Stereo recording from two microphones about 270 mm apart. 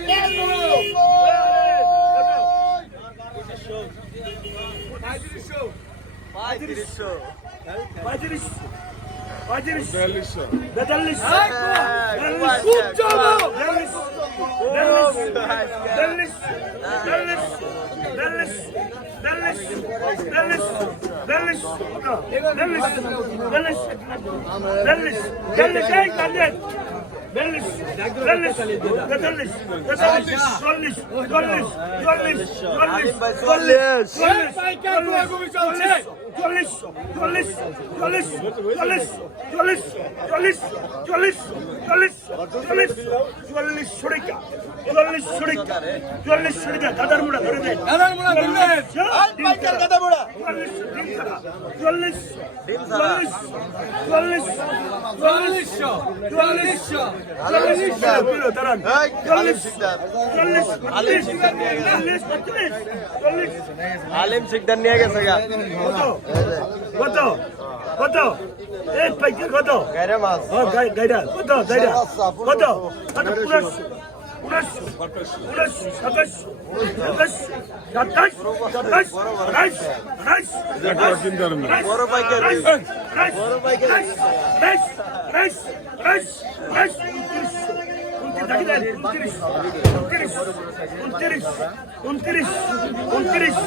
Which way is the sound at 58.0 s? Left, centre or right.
Centre.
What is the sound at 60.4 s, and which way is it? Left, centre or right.
Speech, left.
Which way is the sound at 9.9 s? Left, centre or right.
Left.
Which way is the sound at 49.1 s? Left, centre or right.
Left.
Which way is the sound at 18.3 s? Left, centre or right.
Centre.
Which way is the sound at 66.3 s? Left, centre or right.
Centre.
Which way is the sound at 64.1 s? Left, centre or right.
Centre.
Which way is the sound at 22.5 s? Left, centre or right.
Centre.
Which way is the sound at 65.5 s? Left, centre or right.
Left.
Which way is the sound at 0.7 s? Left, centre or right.
Left.